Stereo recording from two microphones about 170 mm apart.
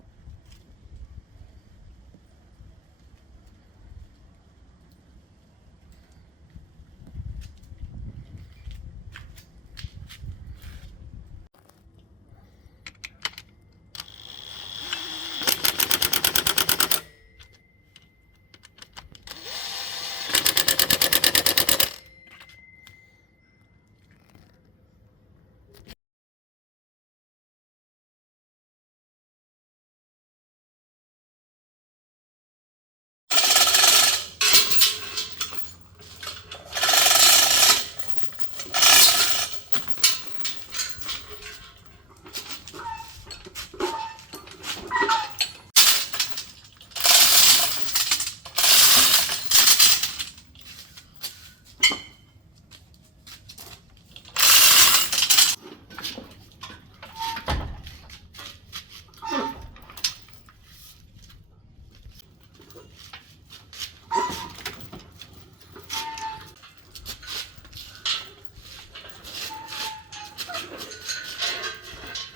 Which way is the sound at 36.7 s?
5° left (ahead or behind).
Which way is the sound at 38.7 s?
10° left (ahead or behind).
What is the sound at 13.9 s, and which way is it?
Camera, 15° right (ahead or behind).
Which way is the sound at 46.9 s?
Centre (ahead or behind).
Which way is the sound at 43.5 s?
15° right (ahead or behind).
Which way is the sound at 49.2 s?
5° right (ahead or behind).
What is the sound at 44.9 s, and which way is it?
Cat, 5° right (ahead or behind).